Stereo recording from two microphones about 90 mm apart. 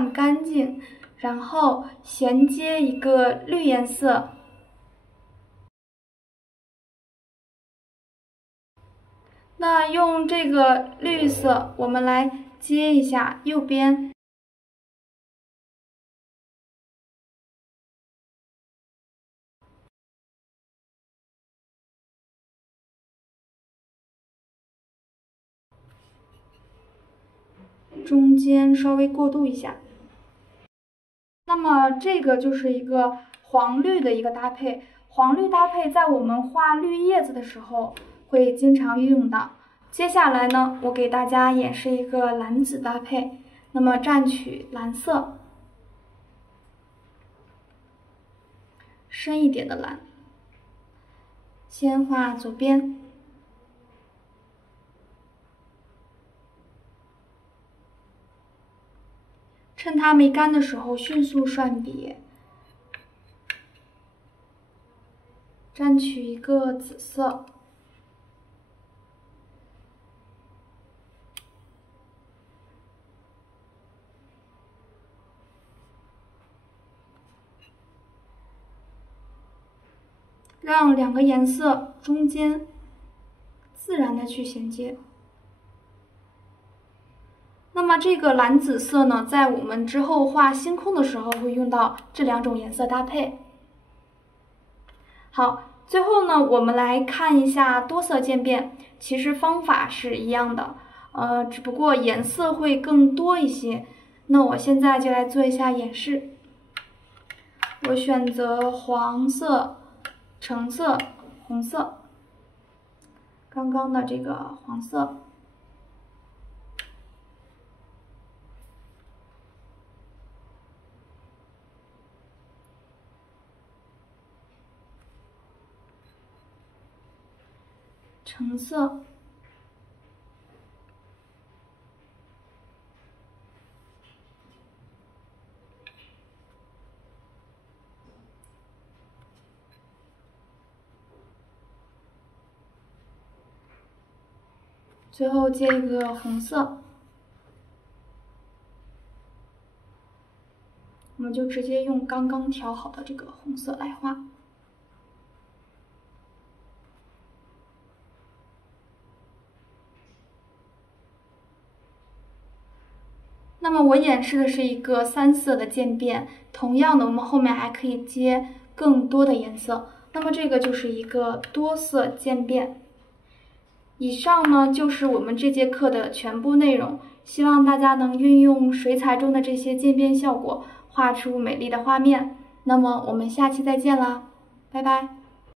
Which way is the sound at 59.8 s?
5° left (ahead or behind).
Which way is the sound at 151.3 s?
10° left (ahead or behind).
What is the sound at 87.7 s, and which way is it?
A woman's voice, centre (ahead or behind).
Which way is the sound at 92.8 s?
5° left (ahead or behind).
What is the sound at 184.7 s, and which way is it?
Wind instrument, centre (ahead or behind).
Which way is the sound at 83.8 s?
Centre (ahead or behind).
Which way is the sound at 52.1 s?
5° left (ahead or behind).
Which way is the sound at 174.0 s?
15° left (ahead or behind).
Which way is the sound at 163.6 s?
Centre (ahead or behind).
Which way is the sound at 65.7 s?
10° left (ahead or behind).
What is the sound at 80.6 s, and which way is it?
A woman's voice, centre (ahead or behind).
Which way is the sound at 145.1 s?
5° left (ahead or behind).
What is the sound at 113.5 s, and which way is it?
A woman's voice, 10° left (ahead or behind).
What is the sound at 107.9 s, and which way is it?
A woman's voice, 10° left (ahead or behind).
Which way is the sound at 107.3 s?
15° right (ahead or behind).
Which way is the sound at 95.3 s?
15° left (ahead or behind).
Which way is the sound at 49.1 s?
10° left (ahead or behind).